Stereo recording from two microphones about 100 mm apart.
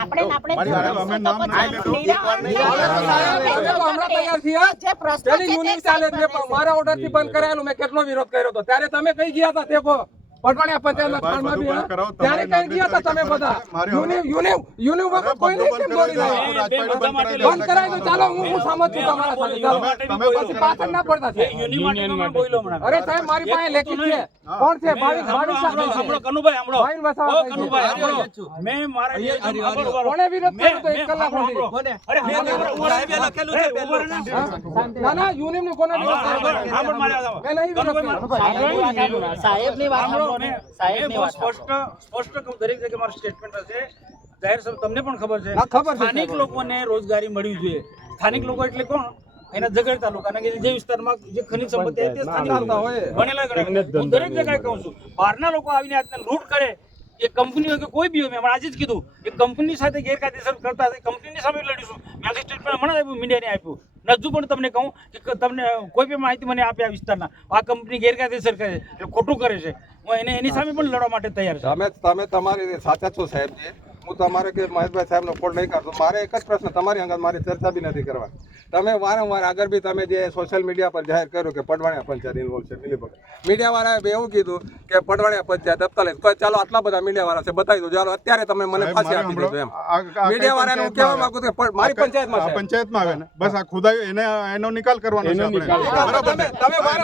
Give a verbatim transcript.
આપણે આપણે અમે નામ નહીં જે પ્રશ્ન યુનિટ ચાલે છે મારા ઓર્ડર થી બંધ કરાયેલું મેં કેટલો વિરોધ કર્યો હતો ત્યારે તમે કઈ ગયા હતા તે કો પટવાણિયા પંચાયતના ખાણમાં બી ત્યારે કઈ ગયા હતા તમે બધા યુનિ યુનિ યુનિ વખત કોઈ નહીં કેમ દોડી લાવ્યા બંધ કરાય તો ચાલો હું હું સમજ છું તમારા સાથે ચાલો તમે પછી પાછળ ના પડતા છે યુનિયનમાં બોલ્યો હમણાં અરે સાહેબ મારી પાસે લેખિત છે કોણ છે બાવીસ બાવીસ આપણો કનુભાઈ આપણો ભાઈ વસાવા કનુભાઈ મે મારા કોણે વિરોધ કર્યો તો એક કલાક સુધી અરે મે સાહેબે લખેલું છે પેલું ના ના યુનિયન ને કોને વિરોધ કર્યો આપણે માર્યા મે નહીં વિરોધ કર્યો સાહેબની વાત સાહેબ ને સ્પષ્ટ સ્પષ્ટ દરેક જગ્યાએ મારું સ્ટેટમેન્ટ હશે જાહેર સભા તમને પણ ખબર છે સ્થાનિક લોકોને રોજગારી મળવી જોઈએ સ્થાનિક લોકો એટલે કોણ એના ઝઘડ તાલુકા કે જે વિસ્તારમાં જે ખનિજ સંપત્તિ તે સ્થાનિક હોય ભણેલા ગણે હું દરેક જગ્યાએ કહું છું બહારના લોકો આવીને આજને લૂંટ કરે એ કંપની હોય કે કોઈ બી હોય મેં આજે જ કીધું એ કંપની સાથે ગેરકાયદેસર કરતા કંપનીની સામે લડીશું મેં સ્ટેટમેન્ટ હમણાં આપ્યું મીડિયાને આપ્યું નજુ પણ તમને કહું કે તમને કોઈ પણ માહિતી મને આપે આ વિસ્તારના આ કંપની ગેરકાયદેસર કરે છે ખોટું કરે છે હું એને એની સામે પણ લડવા માટે તૈયાર છું તમે તમે તમારી સાચા છો સાહેબજી હું તમારે કે મહેશભાઈ સાહેબનો ફોન નહીં કરતો મારે એક જ પ્રશ્ન તમારી અંગત મારી ચર્ચા બી નથી કરવા તમે વારંવાર આગળ બી તમે જે સોશિયલ મીડિયા પર જાહેર કર્યું કે પટવાણિયા પંચાયત ઇન્વોલ્વ છે મિલીભગત મીડિયાવાળાએ એવું કીધું કે પટવાણિયા પંચાયત અપતાલીસ ચાલો આટલા બધા મીડિયાવાળા છે બતાવી દો ચાલો અત્યારે તમે મને ફાંસી આપી દીધો એમ મીડિયાવાળાને હું કહેવા માંગુ છું કે મારી પંચાયતમાં પંચાયતમાં આવે ને બસ આ ખુદાઈ એને એનો નિકાલ કરવાનો છે આપણે બરાબર તમે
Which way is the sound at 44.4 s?
55° right (ahead or behind).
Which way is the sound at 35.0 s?
40° right (ahead or behind).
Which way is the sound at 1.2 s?
40° right (ahead or behind).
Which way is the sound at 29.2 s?
75° right (ahead or behind).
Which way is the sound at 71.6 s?
40° left (ahead or behind).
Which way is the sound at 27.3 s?
60° right (ahead or behind).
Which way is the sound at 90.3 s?
25° left (ahead or behind).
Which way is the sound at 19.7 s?
45° right (ahead or behind).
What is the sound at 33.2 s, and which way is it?
Speech, 90° right.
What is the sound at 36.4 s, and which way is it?
Speech, 90° right.